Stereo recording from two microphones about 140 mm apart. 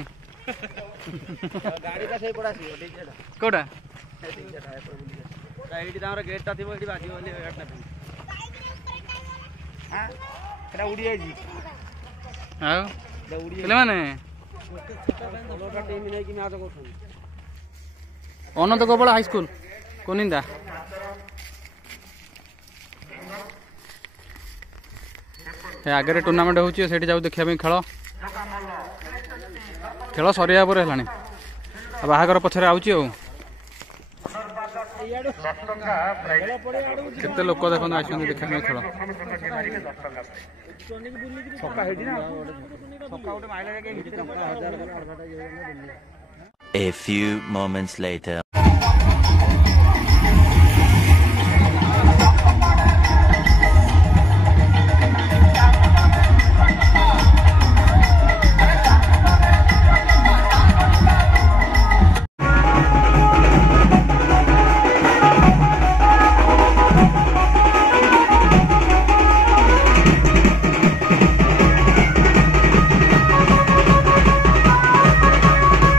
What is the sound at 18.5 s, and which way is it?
A man's voice, 15° right (ahead or behind).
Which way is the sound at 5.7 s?
5° left (ahead or behind).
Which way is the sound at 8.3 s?
45° left (ahead or behind).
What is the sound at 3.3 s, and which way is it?
Speech, centre (ahead or behind).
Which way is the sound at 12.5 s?
5° right (ahead or behind).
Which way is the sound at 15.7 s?
60° right (ahead or behind).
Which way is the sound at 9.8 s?
90° left.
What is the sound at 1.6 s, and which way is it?
Speech, 40° right (ahead or behind).